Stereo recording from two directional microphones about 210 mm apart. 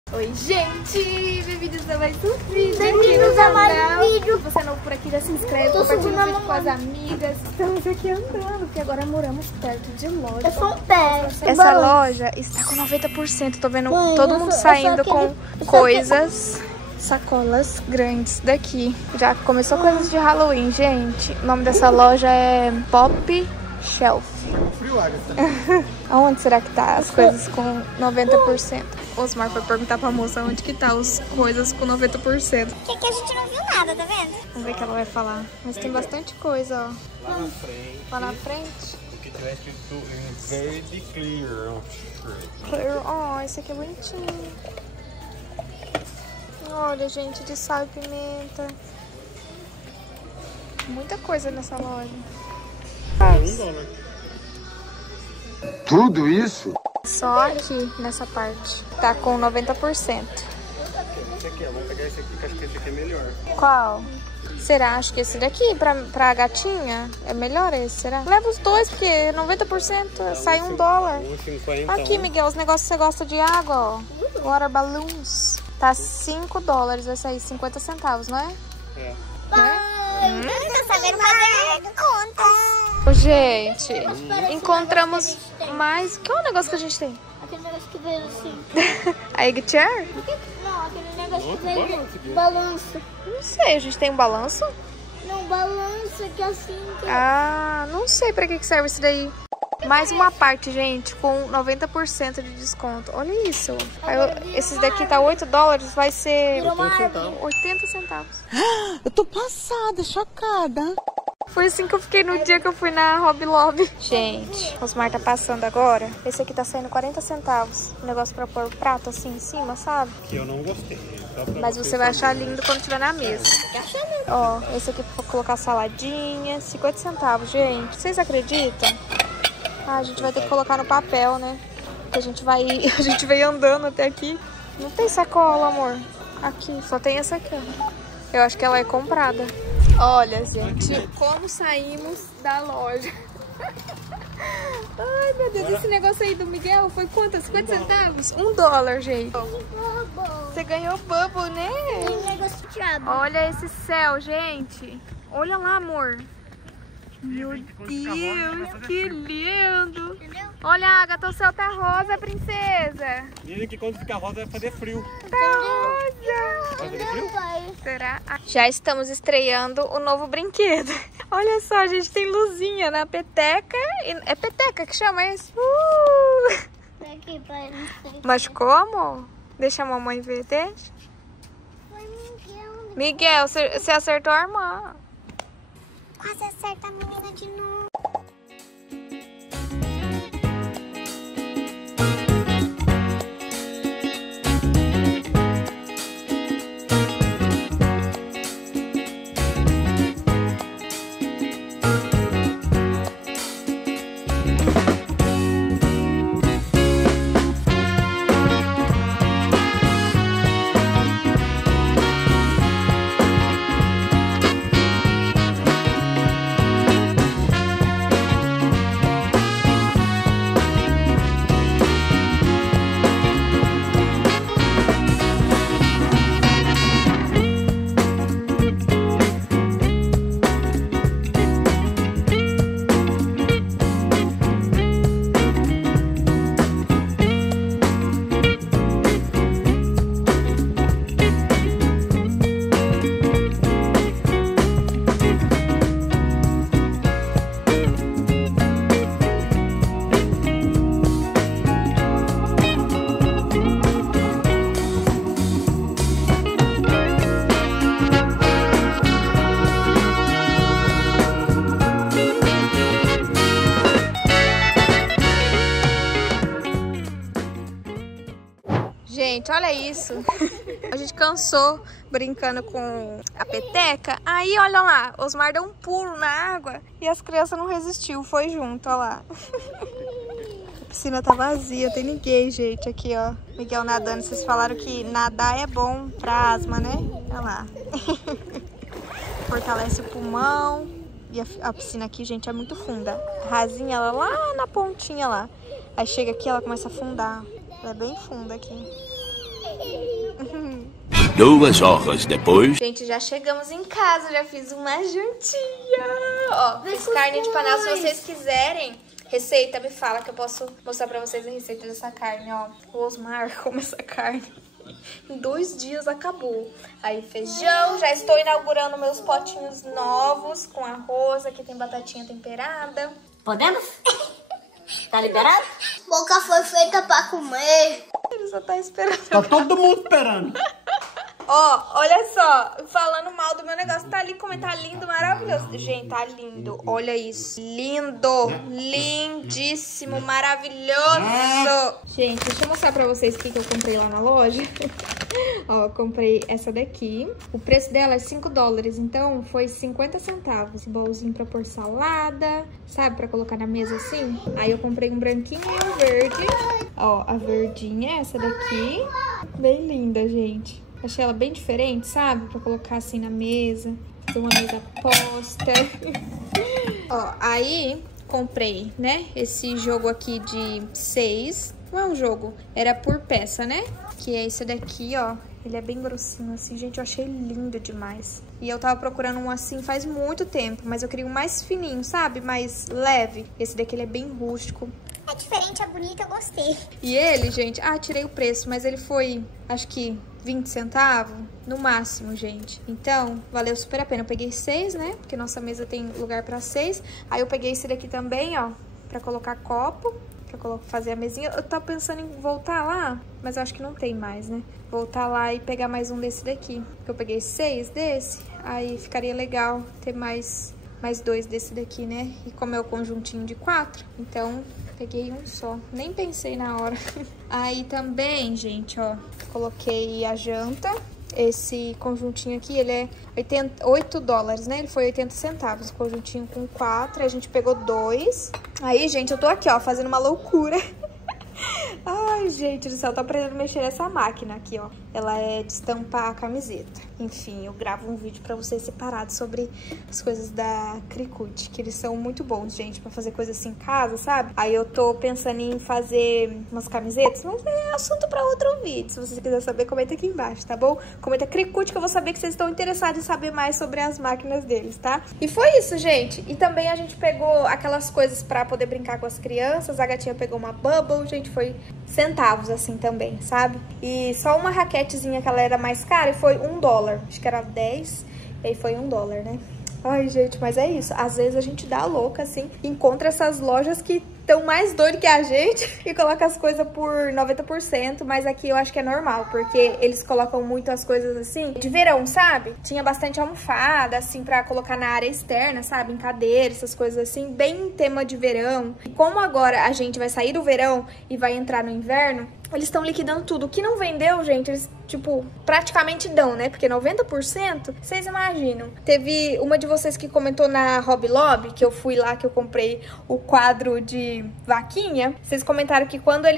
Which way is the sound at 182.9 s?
5° left (ahead or behind).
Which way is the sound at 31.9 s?
20° left (ahead or behind).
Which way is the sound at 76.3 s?
15° left (ahead or behind).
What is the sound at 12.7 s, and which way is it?
Speech, centre (ahead or behind).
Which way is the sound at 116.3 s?
10° left (ahead or behind).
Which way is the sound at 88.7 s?
5° left (ahead or behind).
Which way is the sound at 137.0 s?
15° left (ahead or behind).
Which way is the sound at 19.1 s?
15° right (ahead or behind).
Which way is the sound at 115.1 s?
5° left (ahead or behind).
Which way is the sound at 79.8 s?
35° left (ahead or behind).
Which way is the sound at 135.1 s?
10° left (ahead or behind).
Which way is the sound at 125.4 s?
10° left (ahead or behind).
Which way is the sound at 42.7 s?
5° left (ahead or behind).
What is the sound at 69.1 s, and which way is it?
A woman's voice, 20° left (ahead or behind).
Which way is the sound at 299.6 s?
10° left (ahead or behind).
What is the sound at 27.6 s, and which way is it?
A woman's voice, centre (ahead or behind).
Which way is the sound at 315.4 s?
5° left (ahead or behind).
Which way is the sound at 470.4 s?
5° left (ahead or behind).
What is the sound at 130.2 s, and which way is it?
A woman's voice, 25° left (ahead or behind).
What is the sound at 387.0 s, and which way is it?
A woman's voice, 20° left (ahead or behind).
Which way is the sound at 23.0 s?
5° right (ahead or behind).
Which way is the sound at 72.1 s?
20° left (ahead or behind).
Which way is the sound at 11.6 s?
10° right (ahead or behind).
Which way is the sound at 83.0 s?
5° left (ahead or behind).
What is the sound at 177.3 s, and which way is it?
Speech, 10° left (ahead or behind).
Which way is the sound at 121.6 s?
25° left (ahead or behind).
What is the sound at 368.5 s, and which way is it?
A woman's voice, 30° left (ahead or behind).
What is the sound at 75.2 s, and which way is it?
A child's voice, 40° left (ahead or behind).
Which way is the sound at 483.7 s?
5° left (ahead or behind).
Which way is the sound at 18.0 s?
5° left (ahead or behind).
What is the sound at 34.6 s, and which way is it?
A woman's voice, 15° left (ahead or behind).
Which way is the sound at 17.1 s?
15° right (ahead or behind).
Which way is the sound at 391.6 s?
20° left (ahead or behind).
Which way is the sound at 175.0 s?
15° left (ahead or behind).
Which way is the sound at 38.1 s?
5° left (ahead or behind).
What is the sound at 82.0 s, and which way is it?
Speech, 20° left (ahead or behind).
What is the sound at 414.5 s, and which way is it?
A woman's voice, 15° left (ahead or behind).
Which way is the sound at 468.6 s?
10° left (ahead or behind).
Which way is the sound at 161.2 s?
Centre (ahead or behind).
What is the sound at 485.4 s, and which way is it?
A woman's voice, 10° right (ahead or behind).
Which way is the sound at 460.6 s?
Centre (ahead or behind).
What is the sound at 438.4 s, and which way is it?
A woman's voice, 5° left (ahead or behind).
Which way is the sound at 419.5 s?
15° left (ahead or behind).